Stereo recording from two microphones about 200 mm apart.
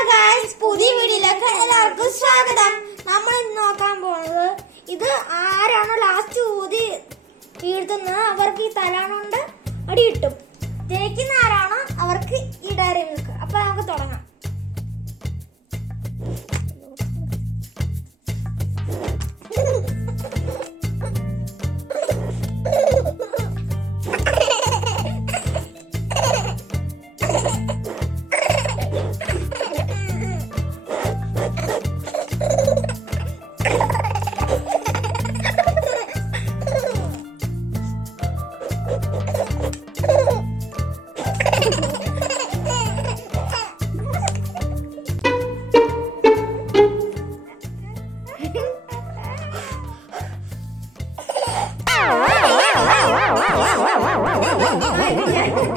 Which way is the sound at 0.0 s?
15° left (ahead or behind).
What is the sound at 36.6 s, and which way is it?
Music, 15° left (ahead or behind).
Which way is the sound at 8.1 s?
15° left (ahead or behind).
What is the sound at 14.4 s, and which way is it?
Music, centre (ahead or behind).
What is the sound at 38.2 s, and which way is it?
Music, centre (ahead or behind).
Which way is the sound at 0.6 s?
15° left (ahead or behind).